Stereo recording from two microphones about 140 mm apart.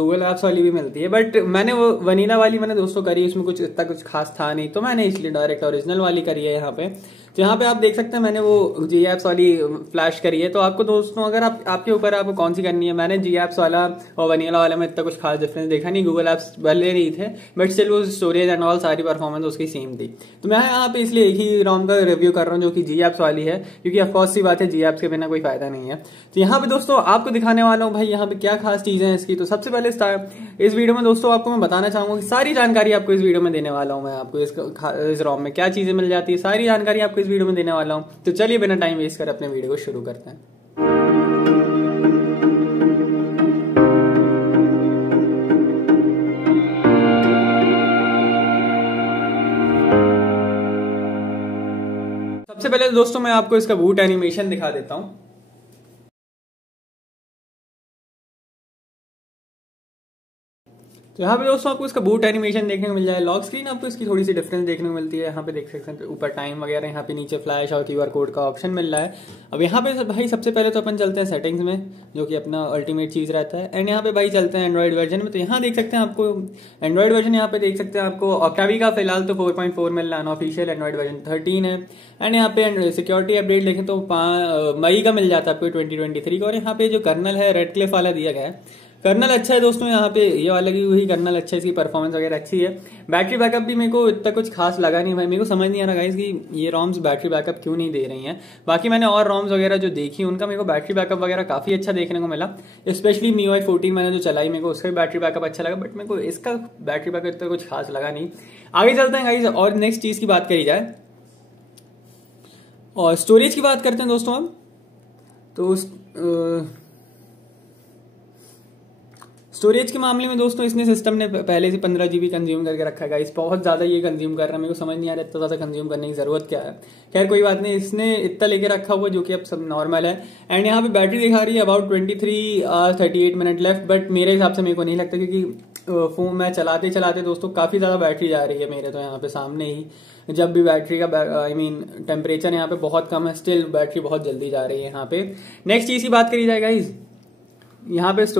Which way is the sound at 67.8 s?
25° left (ahead or behind).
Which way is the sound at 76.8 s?
40° left (ahead or behind).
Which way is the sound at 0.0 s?
45° left (ahead or behind).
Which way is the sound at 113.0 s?
50° left (ahead or behind).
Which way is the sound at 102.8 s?
40° left (ahead or behind).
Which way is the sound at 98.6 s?
Centre (ahead or behind).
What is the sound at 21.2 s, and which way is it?
A man's voice, 30° left (ahead or behind).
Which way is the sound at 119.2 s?
25° left (ahead or behind).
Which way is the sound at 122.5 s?
25° left (ahead or behind).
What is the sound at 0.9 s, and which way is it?
Speech, 10° left (ahead or behind).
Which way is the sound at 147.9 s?
15° left (ahead or behind).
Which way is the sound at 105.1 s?
Centre (ahead or behind).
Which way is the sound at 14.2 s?
5° left (ahead or behind).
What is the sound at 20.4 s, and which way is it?
Speech, 35° left (ahead or behind).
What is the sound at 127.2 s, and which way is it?
Speech, 30° left (ahead or behind).